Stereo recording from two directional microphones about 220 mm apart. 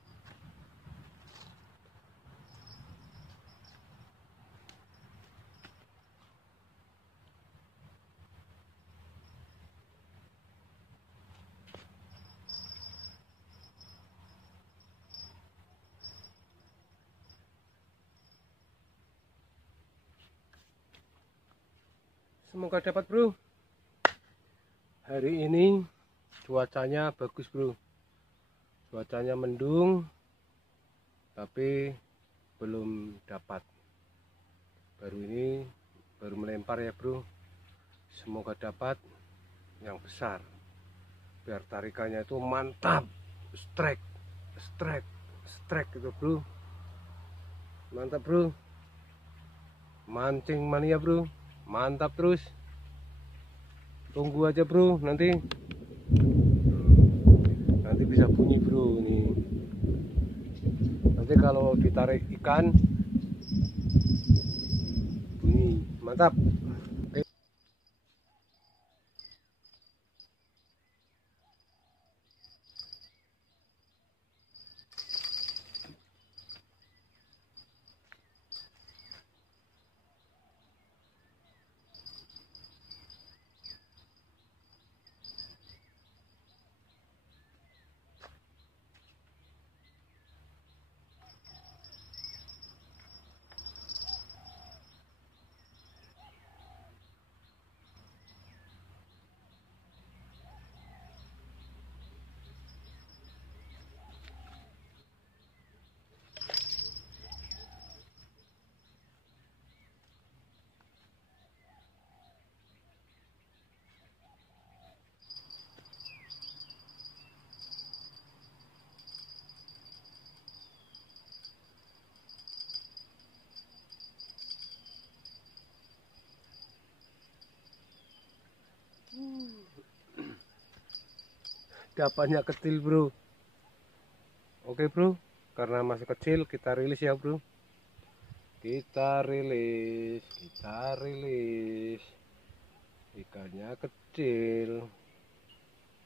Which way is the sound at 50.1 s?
5° right (ahead or behind).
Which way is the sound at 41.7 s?
10° right (ahead or behind).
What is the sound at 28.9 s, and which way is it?
Speech, 5° right (ahead or behind).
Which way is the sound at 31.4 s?
5° right (ahead or behind).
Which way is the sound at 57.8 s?
15° right (ahead or behind).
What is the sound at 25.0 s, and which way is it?
Speech, 10° right (ahead or behind).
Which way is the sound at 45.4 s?
10° right (ahead or behind).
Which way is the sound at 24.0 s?
10° right (ahead or behind).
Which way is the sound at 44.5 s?
5° right (ahead or behind).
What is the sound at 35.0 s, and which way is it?
Speech, 5° right (ahead or behind).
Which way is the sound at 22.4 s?
10° right (ahead or behind).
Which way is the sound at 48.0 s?
5° right (ahead or behind).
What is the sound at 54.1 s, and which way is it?
Speech, 10° right (ahead or behind).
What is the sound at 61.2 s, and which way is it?
Speech, 15° right (ahead or behind).